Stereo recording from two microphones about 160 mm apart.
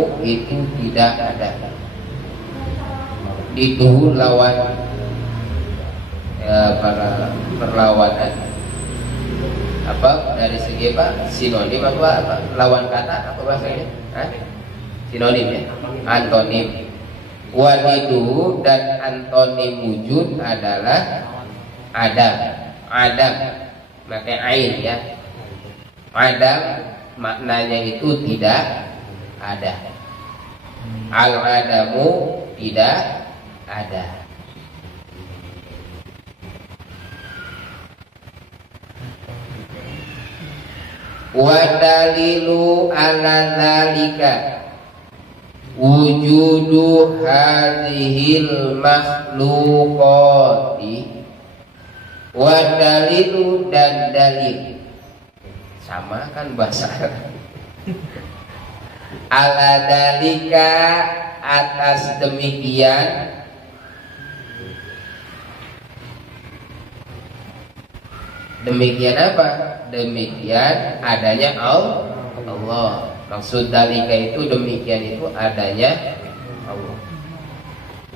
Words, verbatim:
itu tidak ada. Itu lawan ya, para perlawanan apa dari segi apa sinonim apa, apa lawan kata apa bahasanya? Hah? Sinonim ya, antonim. Walidu dan antonim wujud adalah adam, adam pakai ain ya. Adam maknanya itu tidak ada. Al-adamu tidak ada. Wa dalilu ala dzalika wujudu hadhil makhluqati. Wa dalilu dan dalil sama kan bahasa ala dalika atas demikian demikian apa? Demikian adanya Allah. Maksud dalika itu demikian itu adanya Allah.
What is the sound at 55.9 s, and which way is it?
A man's voice, 5° left (ahead or behind).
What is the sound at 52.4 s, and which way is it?
Mantra, 45° right (ahead or behind).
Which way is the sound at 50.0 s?
45° right (ahead or behind).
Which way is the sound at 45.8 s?
45° right (ahead or behind).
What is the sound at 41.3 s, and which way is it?
Mantra, 45° right (ahead or behind).